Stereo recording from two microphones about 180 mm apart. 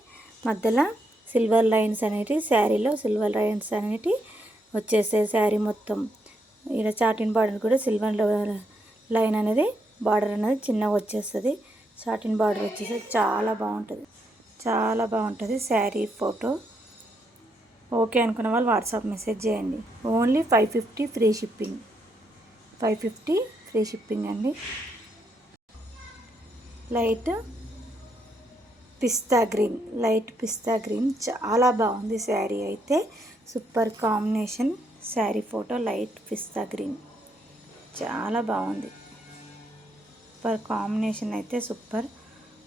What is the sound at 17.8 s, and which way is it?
A woman's voice, 15° right (ahead or behind).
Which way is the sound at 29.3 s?
15° right (ahead or behind).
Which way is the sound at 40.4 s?
10° right (ahead or behind).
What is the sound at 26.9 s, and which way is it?
Speech, 10° right (ahead or behind).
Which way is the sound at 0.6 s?
5° right (ahead or behind).